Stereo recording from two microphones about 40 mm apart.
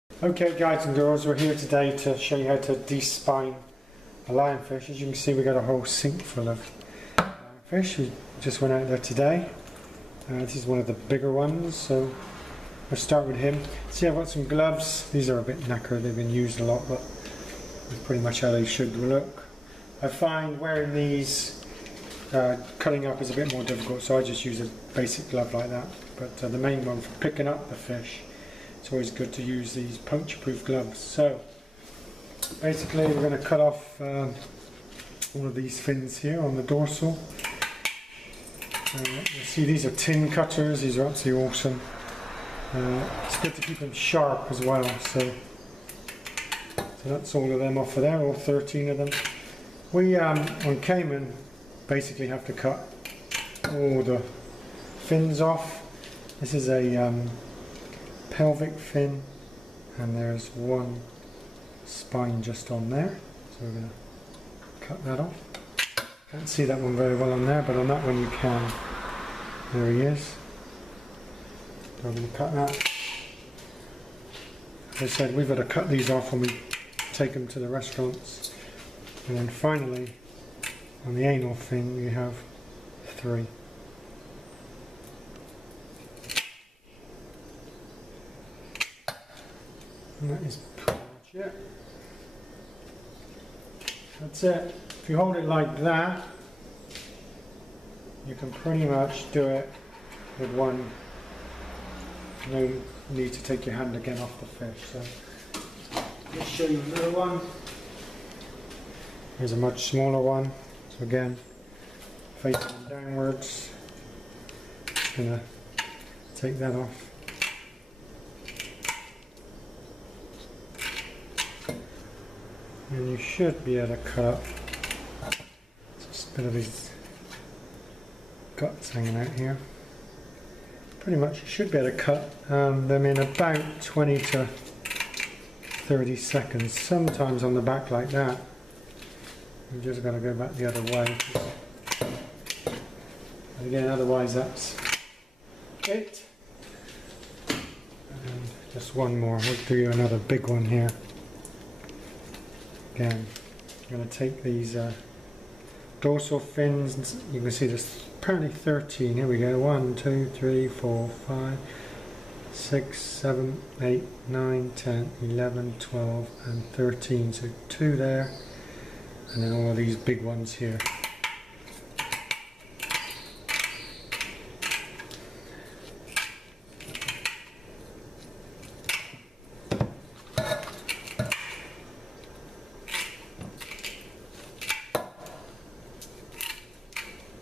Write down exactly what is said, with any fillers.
Okay guys and girls, we're here today to show you how to de-spine a lionfish. As you can see, we've got a whole sink full of lionfish. We just went out there today. Uh, this is one of the bigger ones, so we'll start with him. See, I've got some gloves. These are a bit knackered, they've been used a lot, but that's pretty much how they should look. I find wearing these uh, cutting up is a bit more difficult, so I just use a basic glove like that. But uh, the main one for picking up the fish, it's always good to use these puncture-proof gloves. So basically we're going to cut off um, all of these fins here on the dorsal. Uh, you see, these are tin cutters. These are absolutely awesome. Uh, it's good to keep them sharp as well. So, so that's all of them off of there, all thirteen of them. We um, on Caiman basically have to cut all the fins off. This is a um, pelvic fin, and there's one spine just on there, so we're going to cut that off. Can't see that one very well on there, but on that one you can. There he is. So I'm going to cut that. As I said, we've got to cut these off when we take them to the restaurants. And then finally, on the anal fin, we have three. And that is pretty much it. That's it. If you hold it like that, you can pretty much do it with one. No need to take your hand again off the fish. So let's show you another one. Here's a much smaller one. So again, facing downwards. Just gonna take that off. And you should be able to cut up just a bit of his guts hanging out here. Pretty much you should be able to cut um, them in about twenty to thirty seconds. Sometimes on the back like that. You're just going to go back the other way. And again, otherwise that's it. And just one more. We'll do you another big one here. Again, I'm going to take these uh, dorsal fins, and you can see there's apparently thirteen. Here we go. one, two, three, four, five, six, seven, eight, nine, ten, eleven, twelve and thirteen. So two there, and then all of these big ones here.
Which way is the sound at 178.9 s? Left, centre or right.
Centre.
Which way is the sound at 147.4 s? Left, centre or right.
Centre.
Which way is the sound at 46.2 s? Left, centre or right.
Centre.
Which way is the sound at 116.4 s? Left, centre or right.
Centre.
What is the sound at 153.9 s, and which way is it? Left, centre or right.
Speech, centre.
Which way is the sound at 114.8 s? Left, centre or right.
Centre.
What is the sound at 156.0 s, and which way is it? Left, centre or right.
Speech, centre.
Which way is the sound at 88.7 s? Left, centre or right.
Centre.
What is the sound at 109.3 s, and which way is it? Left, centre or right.
Speech, centre.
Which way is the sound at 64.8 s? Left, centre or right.
Centre.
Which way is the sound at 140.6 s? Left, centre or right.
Centre.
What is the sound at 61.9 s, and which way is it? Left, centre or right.
Speech, centre.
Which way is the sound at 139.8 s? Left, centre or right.
Centre.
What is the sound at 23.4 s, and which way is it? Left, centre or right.
Speech, centre.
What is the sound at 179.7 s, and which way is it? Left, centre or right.
Wood, centre.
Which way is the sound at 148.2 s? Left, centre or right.
Centre.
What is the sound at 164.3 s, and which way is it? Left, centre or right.
Speech, centre.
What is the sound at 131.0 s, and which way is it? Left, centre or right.
Speech, centre.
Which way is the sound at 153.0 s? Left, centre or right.
Centre.